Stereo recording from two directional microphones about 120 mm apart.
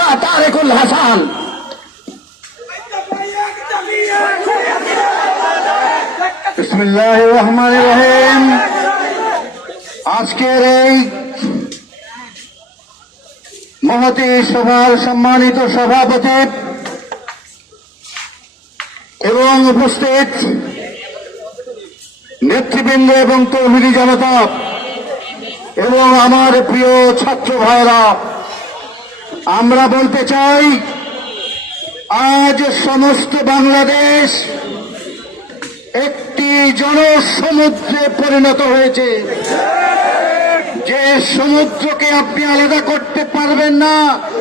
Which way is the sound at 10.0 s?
30° left (ahead or behind).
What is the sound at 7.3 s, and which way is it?
A man's voice, 25° left (ahead or behind).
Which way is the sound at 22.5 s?
25° left (ahead or behind).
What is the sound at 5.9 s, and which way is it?
Chuckle, 35° left (ahead or behind).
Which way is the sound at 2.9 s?
30° left (ahead or behind).